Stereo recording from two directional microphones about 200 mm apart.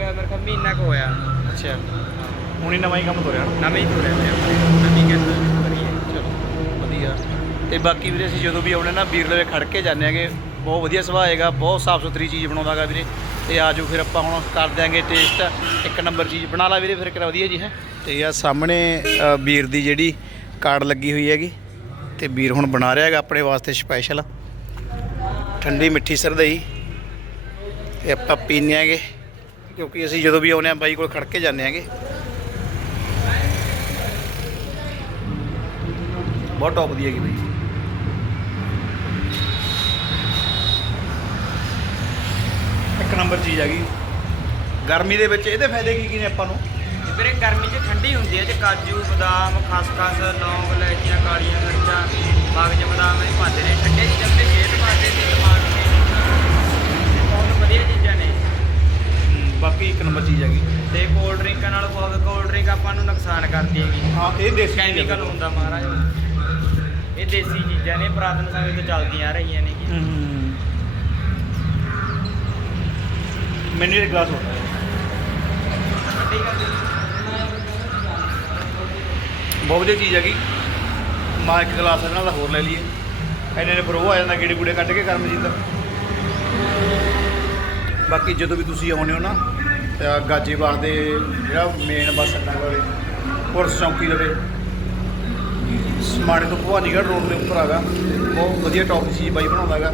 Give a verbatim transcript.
मेरे को महीना को होया। अच्छा ਹੁਣ ਹੀ ਨਵਾਂ ਹੀ ਕੰਮ ਤੁਰਿਆ ਨਾ? ਨਵਾਂ ਹੀ ਤੁਰਿਆ ਨਵੀਂ ਕਿਸ਼ਤ ਕਰੀਏ। ਚਲੋ ਵਧੀਆ। ਅਤੇ ਬਾਕੀ ਵੀਰੇ ਅਸੀਂ ਜਦੋਂ ਵੀ ਆਉਣੇ ਨਾ ਵੀਰ ਲਵੇ ਖੜ੍ਹ ਕੇ ਜਾਂਦੇ ਹੈਗੇ। ਬਹੁਤ ਵਧੀਆ ਸੁਭਾਅ ਹੈਗਾ, ਬਹੁਤ ਸਾਫ਼ ਸੁਥਰੀ ਚੀਜ਼ ਬਣਾਉਂਦਾ ਗਾ ਵੀਰੇ। ਅਤੇ ਆ ਜਾਓ ਫਿਰ ਆਪਾਂ ਹੁਣ ਕਰ ਦਿਆਂਗੇ ਟੇਸਟ। ਇੱਕ ਨੰਬਰ ਚੀਜ਼ ਬਣਾ ਲਾ ਵੀਰੇ ਫਿਰ ਕਰਾ ਵਧੀਆ ਜੀ ਹੈ। ਅਤੇ ਆ ਸਾਹਮਣੇ ਵੀਰ ਦੀ ਜਿਹੜੀ ਕਾਰਡ ਲੱਗੀ ਹੋਈ ਹੈਗੀ ਅਤੇ ਵੀਰ ਹੁਣ ਬਣਾ ਰਿਹਾ ਹੈਗਾ ਆਪਣੇ ਵਾਸਤੇ ਸਪੈਸ਼ਲ ਠੰਡੀ ਮਿੱਠੀ ਸਰਦਈ। ਅਤੇ ਆਪਾਂ ਪੀਂਦੇ ਹੈਗੇ ਕਿਉਂਕਿ ਅਸੀਂ ਜਦੋਂ ਵੀ ਆਉਂਦੇ ਹਾਂ ਬਾਈ ਕੋਲ ਖੜ੍ਹ ਕੇ ਜਾਂਦੇ ਹੈਗੇ। ਬਹੁਤ ਟੌਪ ਦੀ ਹੈਗੀ ਬਾਈ। ਇੱਕ ਨੰਬਰ ਚੀਜ਼ ਹੈਗੀ। ਗਰਮੀ ਦੇ ਵਿੱਚ ਇਹਦੇ ਫਾਇਦੇ ਕੀ ਕੀ ਨੇ ਆਪਾਂ ਨੂੰ? ਵੀਰੇ ਗਰਮੀ 'ਚ ਠੰਡੀ ਹੁੰਦੀ ਹੈ, 'ਚ ਕਾਜੂ ਬਦਾਮ ਖਸਖਸ ਲੌਂਗ ਇਲਾਇਚੀਆਂ ਕਾਲੀਆਂ ਮਿਰਚਾਂ ਕਾਗਜ਼ ਬਦਾਮ ਇਹ ਪਾਉਂਦੇ ਨੇ। ਠੰਡੇ ਚੀਜ਼ਾਂ ਤੇ ਸਿਹਤ ਵਾਸਤੇ ਤੇ ਦਿਮਾਗ ਤੇ ਬਹੁਤ ਵਧੀਆ ਚੀਜ਼ਾਂ ਨੇ। ਬਾਕੀ ਇੱਕ ਨੰਬਰ ਚੀਜ਼ ਹੈਗੀ। ਅਤੇ ਕੋਲਡ ਡਰਿੰਕਾਂ ਨਾਲ ਬਹੁਤ ਕੋਲਡ ਡਰਿੰਕ ਆਪਾਂ ਨੂੰ ਨੁਕਸਾਨ ਕਰਦੀ ਹੈਗੀ। ਹਾਂ ਇਹ ਦੇਸੀ ਕੈਮੀਕਲ ਹੁੰਦਾ ਮਹਾਰਾਜ। ਇਹ ਦੇਸੀ ਚੀਜ਼ਾਂ ਨੇ, ਪੁਰਾਤਨ ਸਮੇਂ ਤੋਂ ਚੱਲਦੀਆਂ ਆ ਰਹੀਆਂ ਨੇ। ਮੈਨੂੰ ਇੱਕ ਗਲਾਸ ਹੋ ਬਹੁਤ ਵਧੀਆ ਚੀਜ਼ ਹੈਗੀ। ਮੈਂ ਇੱਕ ਗਲਾਸ ਇਹਨਾਂ ਦਾ ਹੋਰ ਲੈ ਲਈਏ। ਇੰਨੇ ਨੇ ਫਿਰ ਉਹ ਆ ਜਾਂਦਾ ਗੇੜੇ ਗੂੜੇ ਕੱਢ ਕੇ ਕਰਮਜੀਤ। ਬਾਕੀ ਜਦੋਂ ਵੀ ਤੁਸੀਂ ਆਉਂਦੇ ਹੋ ਨਾ ਤਾਂ ਗਾਜੀਵਾਲ ਦੇ ਜਿਹੜਾ ਮੇਨ ਬੱਸ ਅੱਡਾ ਕੋਲੇ ਪੁਲਿਸ ਚੌਂਕੀ ਲਵੇ ਸਮਾਣੇ ਤੋਂ ਭਵਾਨੀਗੜ੍ਹ ਰੋਡ ਦੇ ਉੱਪਰ ਹੈਗਾ। ਬਹੁਤ ਵਧੀਆ ਟੌਪ ਚੀਜ਼ ਬਾਈ ਬਣਾਉਂਦਾ ਹੈਗਾ।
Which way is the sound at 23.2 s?
15° right (ahead or behind).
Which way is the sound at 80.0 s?
10° right (ahead or behind).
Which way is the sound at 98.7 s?
5° right (ahead or behind).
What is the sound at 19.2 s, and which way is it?
Speech, 5° left (ahead or behind).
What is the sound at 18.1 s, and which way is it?
Speech, centre (ahead or behind).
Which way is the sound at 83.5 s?
5° right (ahead or behind).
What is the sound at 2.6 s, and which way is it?
Speech, 5° right (ahead or behind).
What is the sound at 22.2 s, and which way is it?
Speech, 5° left (ahead or behind).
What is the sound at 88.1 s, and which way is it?
A man's voice, 5° right (ahead or behind).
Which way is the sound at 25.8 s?
Centre (ahead or behind).